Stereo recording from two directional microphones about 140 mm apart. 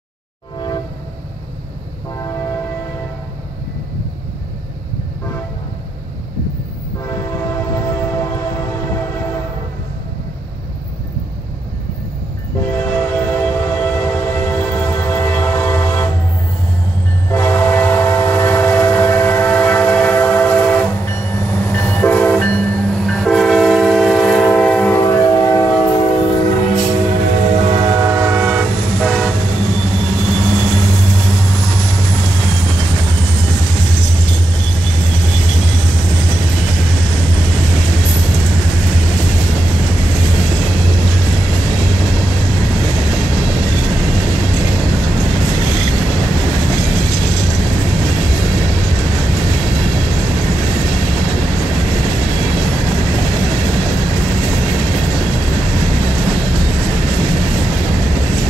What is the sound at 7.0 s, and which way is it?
Train, 25° left (ahead or behind).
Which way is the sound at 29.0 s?
Centre (ahead or behind).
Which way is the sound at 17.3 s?
15° left (ahead or behind).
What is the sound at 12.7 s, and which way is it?
Train, 15° left (ahead or behind).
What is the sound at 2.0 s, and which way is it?
Train, 25° left (ahead or behind).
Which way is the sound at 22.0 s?
10° left (ahead or behind).